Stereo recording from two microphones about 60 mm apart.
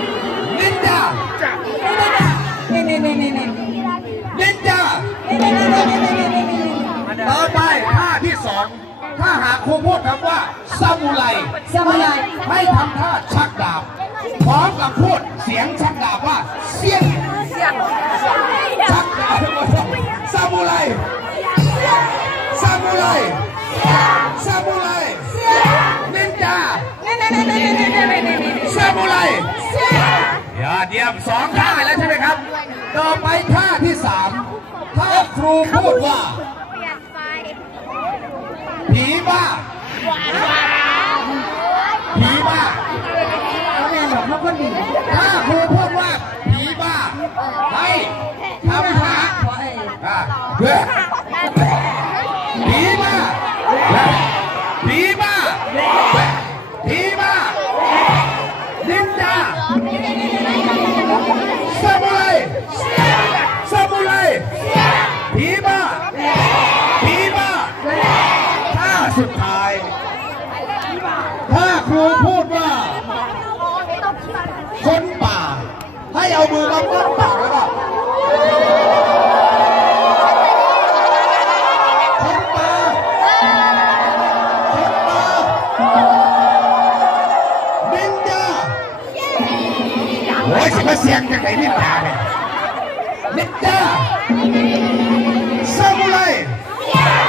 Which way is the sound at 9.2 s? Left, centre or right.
Right.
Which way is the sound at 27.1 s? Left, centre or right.
Centre.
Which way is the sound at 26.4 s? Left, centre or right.
Right.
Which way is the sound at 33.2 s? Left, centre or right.
Right.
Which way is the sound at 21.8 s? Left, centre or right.
Right.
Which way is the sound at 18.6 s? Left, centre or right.
Left.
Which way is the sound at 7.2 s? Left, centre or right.
Right.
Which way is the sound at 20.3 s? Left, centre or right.
Right.